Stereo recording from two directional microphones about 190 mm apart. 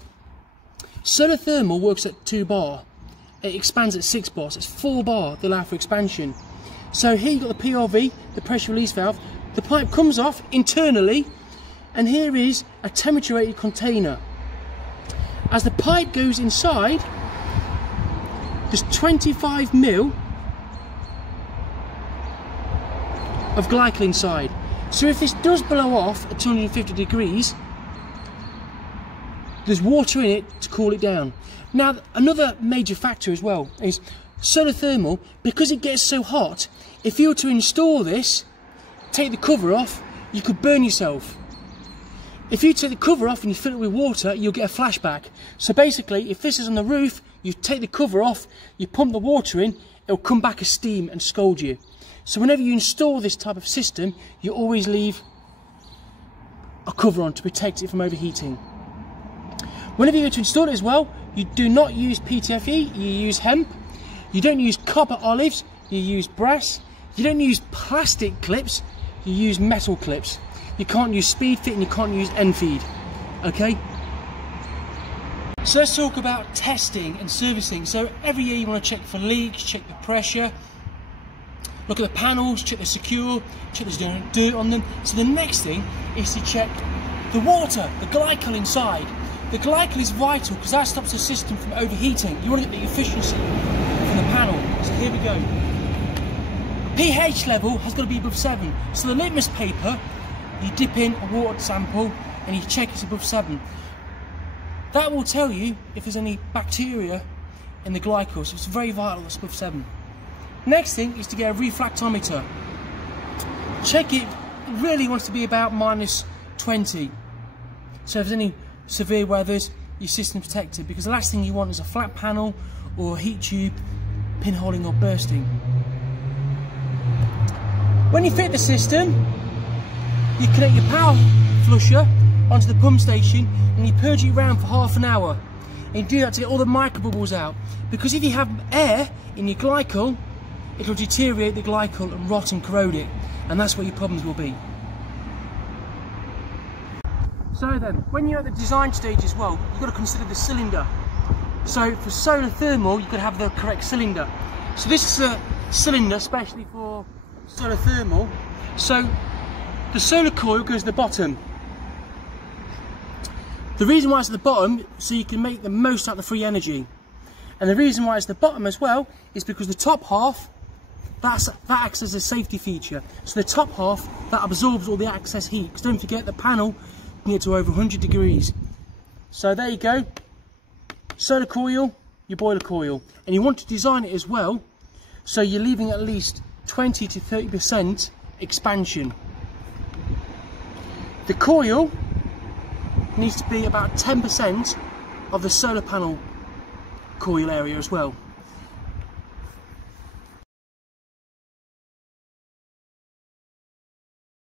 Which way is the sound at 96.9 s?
40° left (ahead or behind).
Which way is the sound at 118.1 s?
15° left (ahead or behind).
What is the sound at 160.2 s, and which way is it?
Speech, 35° left (ahead or behind).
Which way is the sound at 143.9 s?
10° left (ahead or behind).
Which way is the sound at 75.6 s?
35° left (ahead or behind).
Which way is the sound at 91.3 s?
35° left (ahead or behind).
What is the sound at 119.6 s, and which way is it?
Speech, 15° left (ahead or behind).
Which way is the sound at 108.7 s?
35° left (ahead or behind).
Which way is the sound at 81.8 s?
35° left (ahead or behind).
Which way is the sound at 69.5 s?
35° left (ahead or behind).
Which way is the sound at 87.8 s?
35° left (ahead or behind).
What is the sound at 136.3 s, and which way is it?
Speech, 15° left (ahead or behind).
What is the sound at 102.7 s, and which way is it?
Speech, 40° left (ahead or behind).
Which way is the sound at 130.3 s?
15° left (ahead or behind).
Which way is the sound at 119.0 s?
40° left (ahead or behind).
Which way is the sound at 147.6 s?
5° right (ahead or behind).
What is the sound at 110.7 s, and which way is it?
Speech, 40° left (ahead or behind).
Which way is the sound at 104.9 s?
35° left (ahead or behind).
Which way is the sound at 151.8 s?
15° left (ahead or behind).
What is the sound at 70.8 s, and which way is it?
Speech, 45° left (ahead or behind).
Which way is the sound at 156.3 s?
20° left (ahead or behind).